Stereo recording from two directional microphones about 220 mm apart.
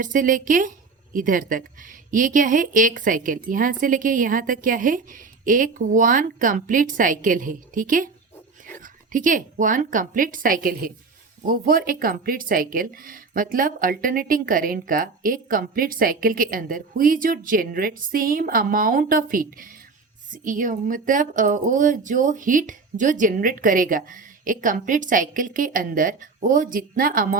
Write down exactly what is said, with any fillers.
से लेके इधर तक, ये क्या है, एक साइकिल। यहाँ से लेके यहाँ तक क्या है, एक वन कंप्लीट साइकिल है। ठीक है, ठीक है, वन कंप्लीट साइकिल है। ओवर ए कंप्लीट साइकिल मतलब अल्टरनेटिंग करेंट का एक कंप्लीट साइकिल के अंदर हुई जो generate same amount of heat, मतलब वो जो हीट जो जनरेट करेगा एक कंप्लीट साइकिल के अंदर, वो जितना अमाउंट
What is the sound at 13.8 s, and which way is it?
Speech, 40° right (ahead or behind).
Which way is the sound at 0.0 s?
35° right (ahead or behind).